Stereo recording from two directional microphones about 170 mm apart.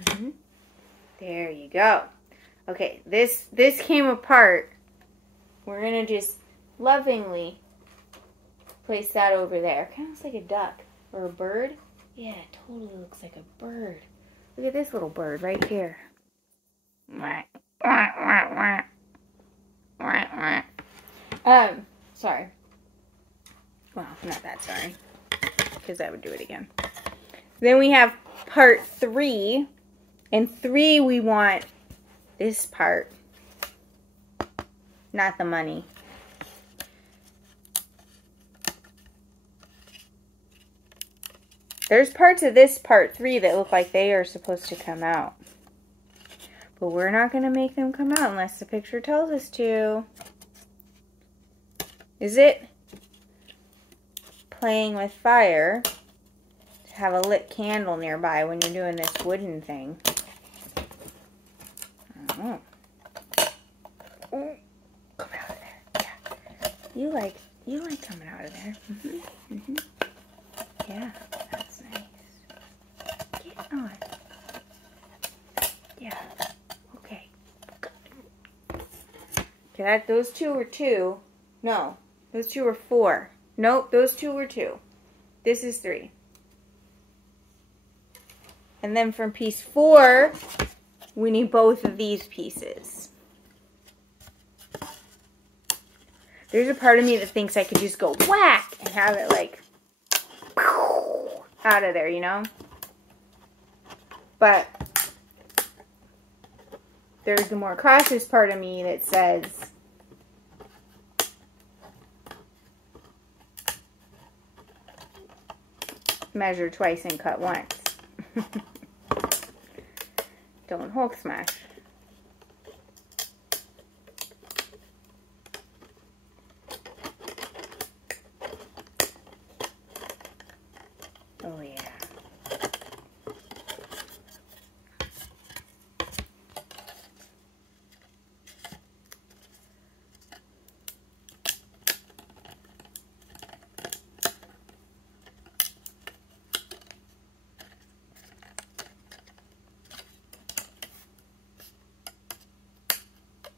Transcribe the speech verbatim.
Mm-hmm. There you go. Okay, this this came apart. We're gonna just lovingly place that over there. Kind of looks like a duck or a bird. Yeah, it totally looks like a bird. Look at this little bird right here. Um, sorry. Well, not that sorry, because I would do it again. Then we have part three. In three, we want this part, not the money. There's parts of this part three that look like they are supposed to come out. But we're not going to make them come out unless the picture tells us to. Is it playing with fire to have a lit candle nearby when you're doing this wooden thing? I don't know. Oh, come out of there. Yeah. You like, you like coming out of there. Mm-hmm. Mm-hmm. Yeah, that's nice. Get on. Yeah. Okay. Okay, that, those two were two. No, those two were four. Nope, those two were two. This is three. And then from piece four, we need both of these pieces. There's a part of me that thinks I could just go whack and have it like out of there, you know? But there's the more cautious part of me that says measure twice and cut once. Don't Hulk smash. Oh yeah.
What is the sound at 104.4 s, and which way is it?
Speech, 20° right (ahead or behind).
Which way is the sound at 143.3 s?
10° right (ahead or behind).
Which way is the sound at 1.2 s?
5° right (ahead or behind).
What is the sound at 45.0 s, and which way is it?
Speech, 5° left (ahead or behind).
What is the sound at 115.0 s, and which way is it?
Typing, 5° right (ahead or behind).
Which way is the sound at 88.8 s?
5° left (ahead or behind).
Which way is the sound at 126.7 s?
Centre (ahead or behind).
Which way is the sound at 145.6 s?
Centre (ahead or behind).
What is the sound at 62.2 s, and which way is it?
Dog, 5° right (ahead or behind).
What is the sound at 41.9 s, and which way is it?
A woman's voice, 5° right (ahead or behind).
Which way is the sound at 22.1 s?
30° right (ahead or behind).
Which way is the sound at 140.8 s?
10° right (ahead or behind).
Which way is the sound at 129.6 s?
5° right (ahead or behind).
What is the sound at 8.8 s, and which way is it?
A woman's voice, 20° right (ahead or behind).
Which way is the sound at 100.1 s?
5° right (ahead or behind).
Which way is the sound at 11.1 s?
30° right (ahead or behind).